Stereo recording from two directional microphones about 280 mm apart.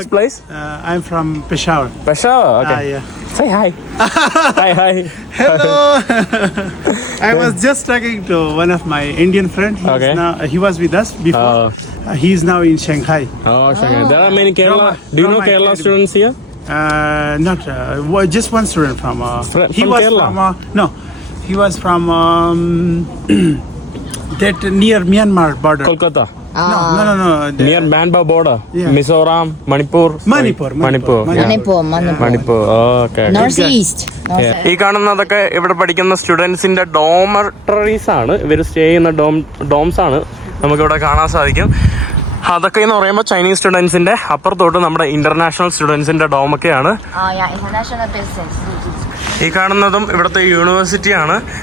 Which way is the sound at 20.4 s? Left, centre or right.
Centre.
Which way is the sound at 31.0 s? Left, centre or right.
Centre.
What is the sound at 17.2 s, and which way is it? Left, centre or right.
Speech, centre.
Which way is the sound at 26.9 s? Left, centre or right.
Centre.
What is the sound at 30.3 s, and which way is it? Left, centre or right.
Speech, centre.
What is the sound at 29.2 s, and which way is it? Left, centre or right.
Speech, left.